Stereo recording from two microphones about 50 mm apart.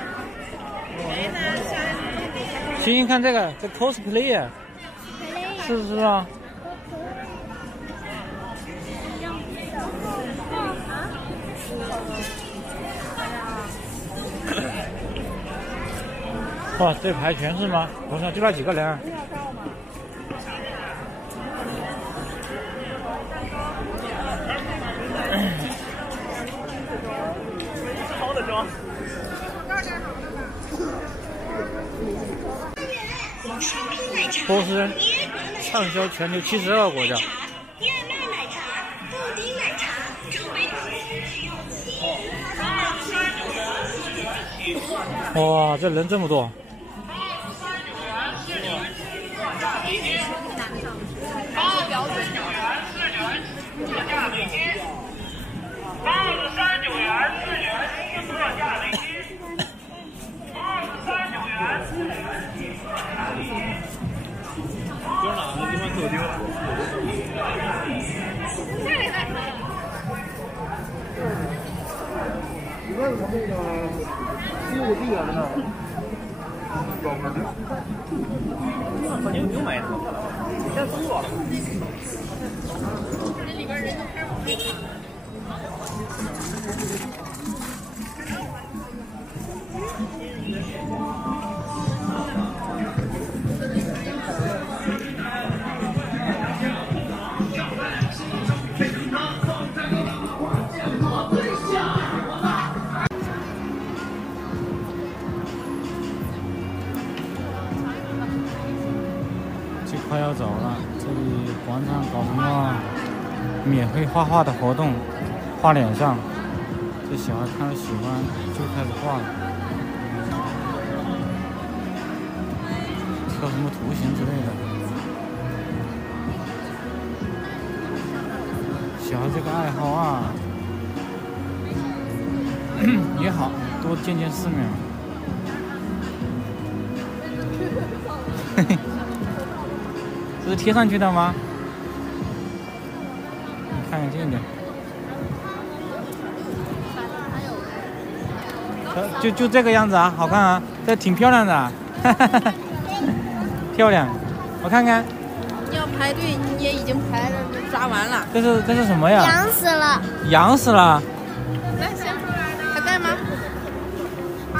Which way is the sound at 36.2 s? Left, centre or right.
Right.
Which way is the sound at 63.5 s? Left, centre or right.
Right.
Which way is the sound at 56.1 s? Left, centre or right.
Right.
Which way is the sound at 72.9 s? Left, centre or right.
Centre.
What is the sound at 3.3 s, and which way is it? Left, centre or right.
Speech, right.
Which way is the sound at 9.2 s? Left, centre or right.
Centre.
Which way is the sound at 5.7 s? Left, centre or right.
Right.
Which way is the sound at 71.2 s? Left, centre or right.
Centre.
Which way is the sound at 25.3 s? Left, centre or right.
Right.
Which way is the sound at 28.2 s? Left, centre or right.
Centre.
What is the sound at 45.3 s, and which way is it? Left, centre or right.
Speech, right.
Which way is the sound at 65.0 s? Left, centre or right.
Centre.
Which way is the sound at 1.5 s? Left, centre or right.
Centre.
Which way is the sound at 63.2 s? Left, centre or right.
Right.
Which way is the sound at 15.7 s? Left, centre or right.
Centre.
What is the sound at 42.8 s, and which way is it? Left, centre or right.
Music, centre.